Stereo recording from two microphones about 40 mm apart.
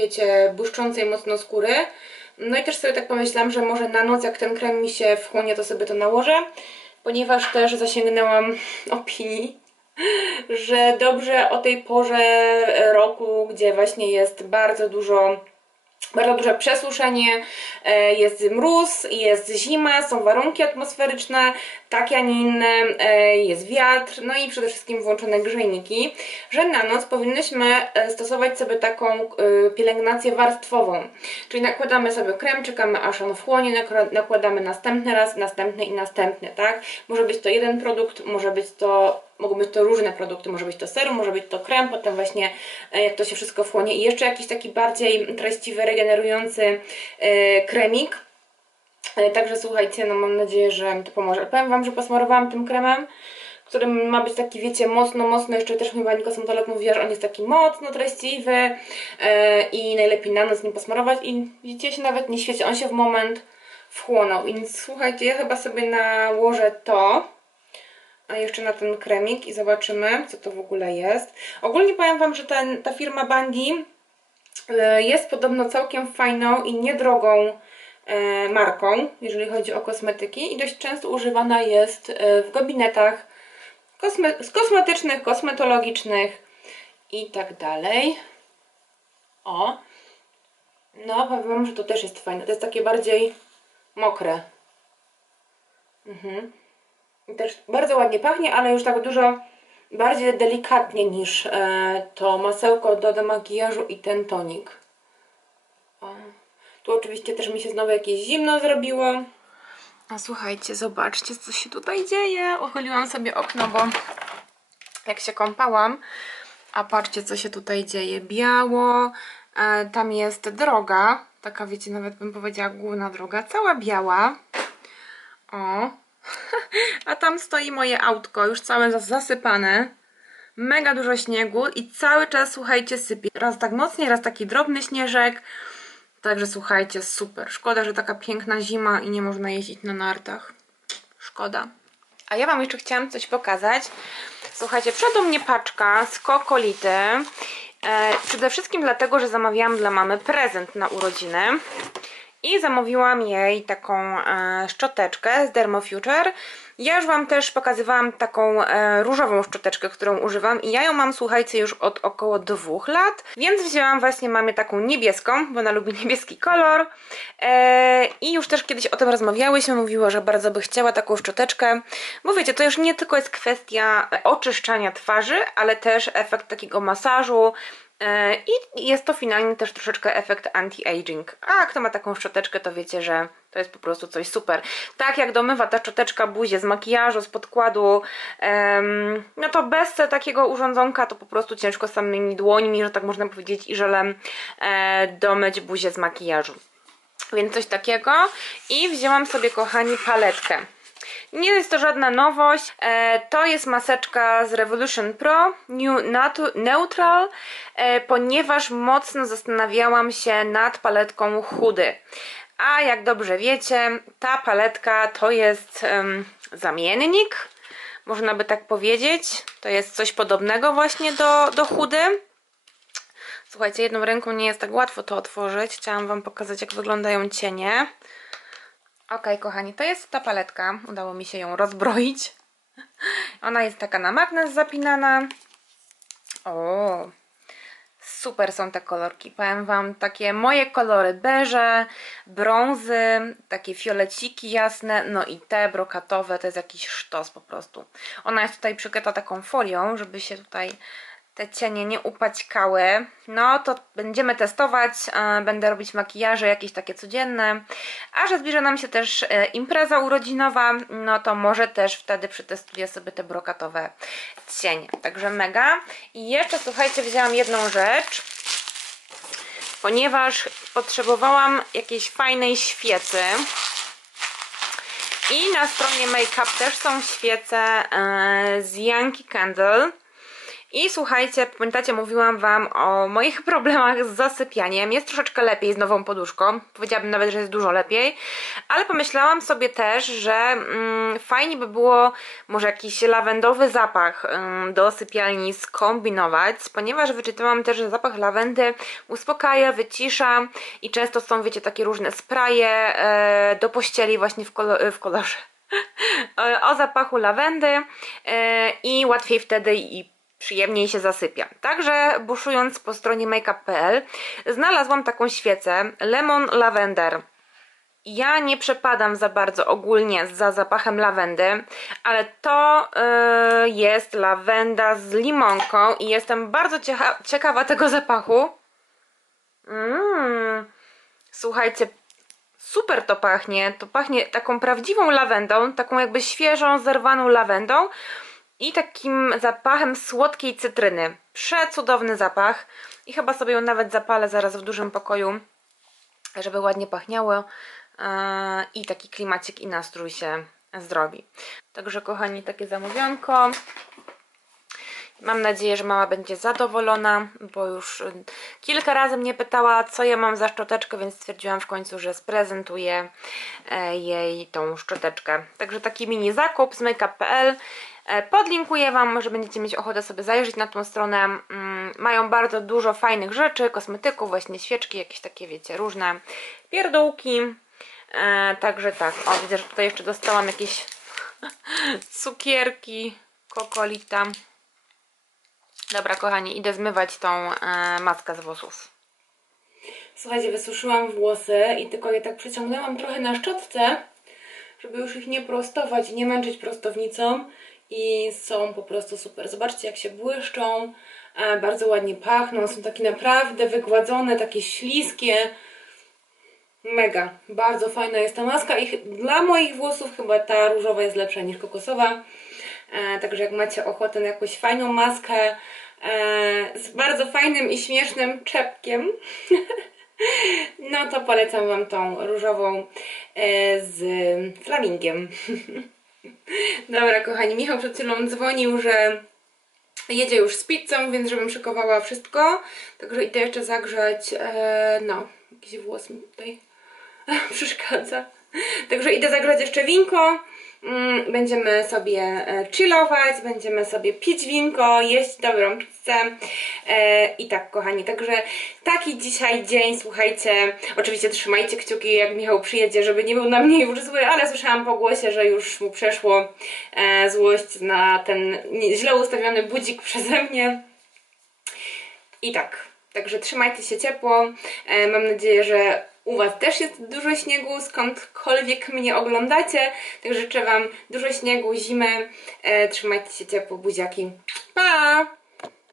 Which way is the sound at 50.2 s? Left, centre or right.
Left.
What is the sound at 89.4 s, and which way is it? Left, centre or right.
Speech, centre.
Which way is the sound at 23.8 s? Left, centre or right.
Centre.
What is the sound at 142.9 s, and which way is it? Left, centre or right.
A woman's voice, centre.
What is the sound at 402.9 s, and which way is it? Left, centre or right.
Speech, centre.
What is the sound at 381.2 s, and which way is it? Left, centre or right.
Speech, centre.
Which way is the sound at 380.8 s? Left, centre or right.
Left.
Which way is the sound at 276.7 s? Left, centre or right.
Left.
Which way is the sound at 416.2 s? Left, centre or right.
Centre.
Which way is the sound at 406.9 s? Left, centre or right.
Centre.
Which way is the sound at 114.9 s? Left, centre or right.
Centre.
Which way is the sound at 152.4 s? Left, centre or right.
Left.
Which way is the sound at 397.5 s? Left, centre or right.
Centre.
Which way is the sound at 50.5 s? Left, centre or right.
Centre.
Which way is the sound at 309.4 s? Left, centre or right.
Left.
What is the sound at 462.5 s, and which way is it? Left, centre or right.
Speech, centre.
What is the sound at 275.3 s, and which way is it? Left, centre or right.
A woman's voice, centre.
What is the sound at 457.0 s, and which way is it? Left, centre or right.
Speech, centre.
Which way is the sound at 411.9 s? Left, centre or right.
Centre.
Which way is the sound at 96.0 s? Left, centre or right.
Centre.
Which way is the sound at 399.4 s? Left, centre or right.
Centre.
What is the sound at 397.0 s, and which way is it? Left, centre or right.
Speech, centre.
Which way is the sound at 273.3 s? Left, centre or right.
Centre.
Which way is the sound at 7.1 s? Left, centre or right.
Right.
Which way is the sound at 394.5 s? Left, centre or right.
Centre.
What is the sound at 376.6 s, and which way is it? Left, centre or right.
Speech, left.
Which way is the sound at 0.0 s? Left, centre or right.
Centre.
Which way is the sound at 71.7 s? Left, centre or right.
Centre.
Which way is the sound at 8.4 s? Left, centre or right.
Centre.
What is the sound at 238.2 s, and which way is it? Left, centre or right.
Speech, centre.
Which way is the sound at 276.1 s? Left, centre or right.
Centre.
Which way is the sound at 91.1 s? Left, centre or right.
Centre.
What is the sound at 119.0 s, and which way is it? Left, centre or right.
Speech, centre.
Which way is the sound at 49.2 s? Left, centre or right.
Centre.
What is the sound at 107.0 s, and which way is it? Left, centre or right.
Speech, centre.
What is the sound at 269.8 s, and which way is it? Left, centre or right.
Speech, left.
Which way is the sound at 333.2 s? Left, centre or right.
Centre.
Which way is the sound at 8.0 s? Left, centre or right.
Centre.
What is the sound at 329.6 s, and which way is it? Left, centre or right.
Speech, centre.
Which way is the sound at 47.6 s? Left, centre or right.
Centre.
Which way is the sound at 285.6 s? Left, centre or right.
Centre.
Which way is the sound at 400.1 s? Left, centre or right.
Centre.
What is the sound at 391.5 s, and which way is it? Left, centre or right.
Speech, centre.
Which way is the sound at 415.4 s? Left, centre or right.
Centre.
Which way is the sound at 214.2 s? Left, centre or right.
Centre.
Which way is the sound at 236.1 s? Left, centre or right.
Centre.